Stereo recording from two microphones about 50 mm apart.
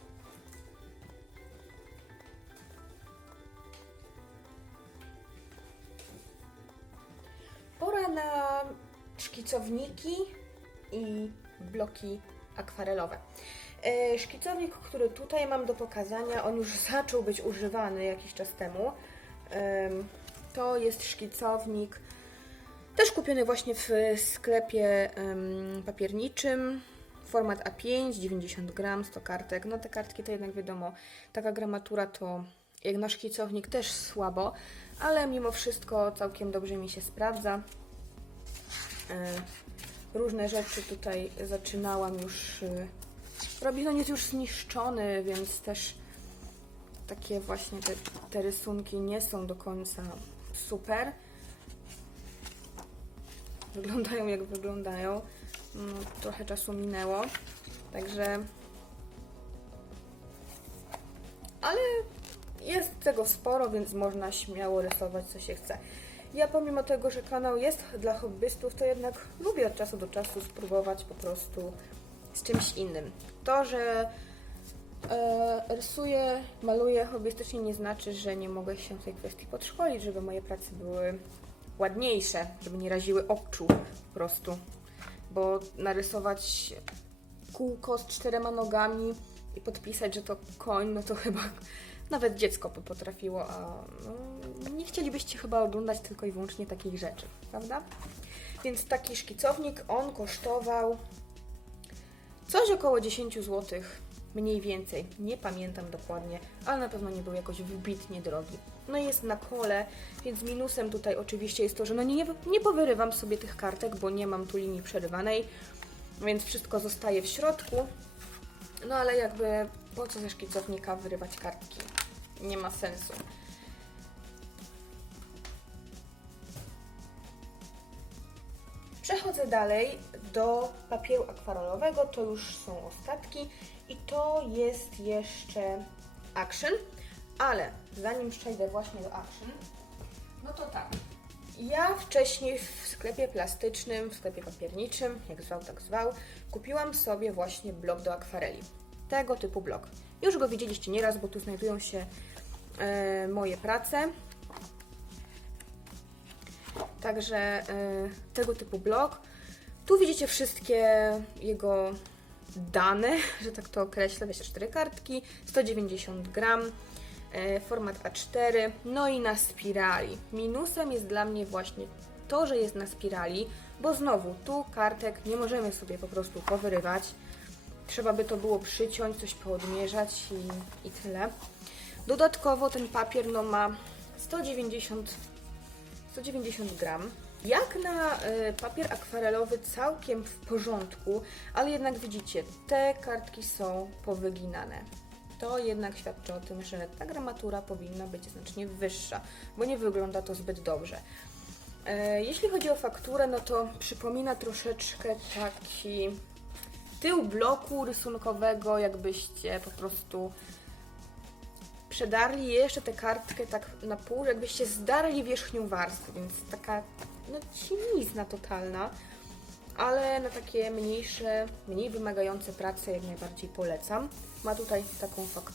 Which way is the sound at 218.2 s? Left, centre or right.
Centre.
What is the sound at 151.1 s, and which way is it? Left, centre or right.
Speech, right.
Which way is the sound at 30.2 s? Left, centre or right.
Left.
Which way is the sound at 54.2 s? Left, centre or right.
Centre.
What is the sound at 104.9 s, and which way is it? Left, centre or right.
A woman's voice, centre.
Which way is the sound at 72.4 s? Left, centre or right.
Right.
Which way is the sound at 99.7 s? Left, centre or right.
Centre.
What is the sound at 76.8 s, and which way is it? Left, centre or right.
Speech, right.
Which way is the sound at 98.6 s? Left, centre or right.
Centre.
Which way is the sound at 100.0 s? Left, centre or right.
Centre.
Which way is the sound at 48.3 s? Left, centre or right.
Right.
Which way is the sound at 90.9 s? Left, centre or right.
Right.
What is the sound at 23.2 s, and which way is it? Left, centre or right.
Speech, centre.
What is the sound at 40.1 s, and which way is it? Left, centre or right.
Speech, right.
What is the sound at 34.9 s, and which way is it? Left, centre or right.
A woman's voice, right.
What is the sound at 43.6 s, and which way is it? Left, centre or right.
A woman's voice, right.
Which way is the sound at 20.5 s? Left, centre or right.
Centre.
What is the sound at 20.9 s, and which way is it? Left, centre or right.
Speech, right.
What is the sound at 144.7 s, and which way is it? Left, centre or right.
Speech, centre.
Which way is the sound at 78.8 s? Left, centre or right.
Right.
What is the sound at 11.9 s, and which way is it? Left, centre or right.
A child's voice, centre.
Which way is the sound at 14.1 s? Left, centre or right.
Right.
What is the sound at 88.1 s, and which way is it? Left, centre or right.
Speech, right.